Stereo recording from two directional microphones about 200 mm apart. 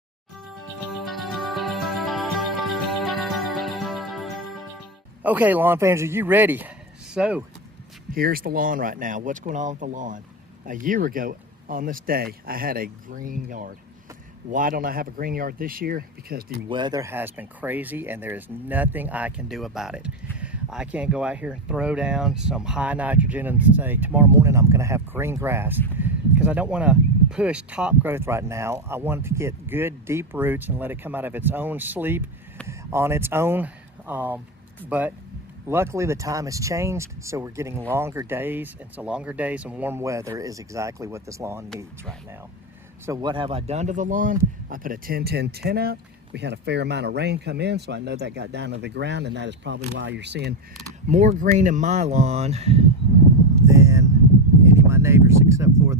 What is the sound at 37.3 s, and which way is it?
Speech, 15° right (ahead or behind).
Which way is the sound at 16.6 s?
25° right (ahead or behind).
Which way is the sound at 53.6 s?
15° right (ahead or behind).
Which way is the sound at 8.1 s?
45° right (ahead or behind).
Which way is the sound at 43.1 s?
25° right (ahead or behind).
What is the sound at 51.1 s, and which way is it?
Speech, 35° right (ahead or behind).